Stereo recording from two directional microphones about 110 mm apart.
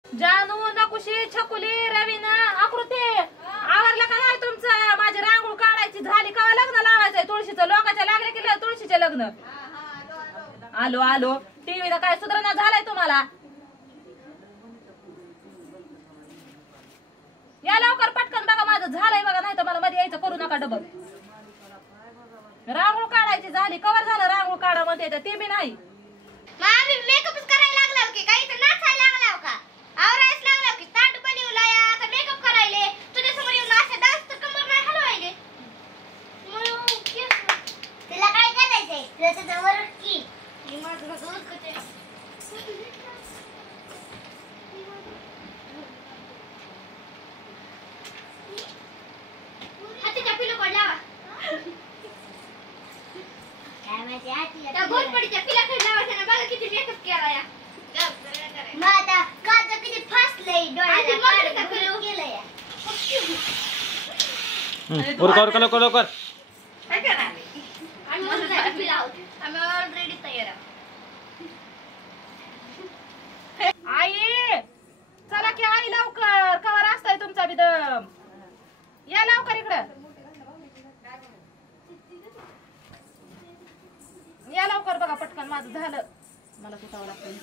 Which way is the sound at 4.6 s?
20° left (ahead or behind).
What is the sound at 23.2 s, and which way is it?
A woman's voice, 25° left (ahead or behind).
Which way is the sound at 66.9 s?
15° left (ahead or behind).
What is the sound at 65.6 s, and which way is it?
A woman's voice, 30° left (ahead or behind).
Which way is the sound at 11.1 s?
15° left (ahead or behind).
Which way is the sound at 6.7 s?
15° left (ahead or behind).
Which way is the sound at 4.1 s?
35° left (ahead or behind).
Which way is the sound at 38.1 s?
20° left (ahead or behind).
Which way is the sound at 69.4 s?
10° right (ahead or behind).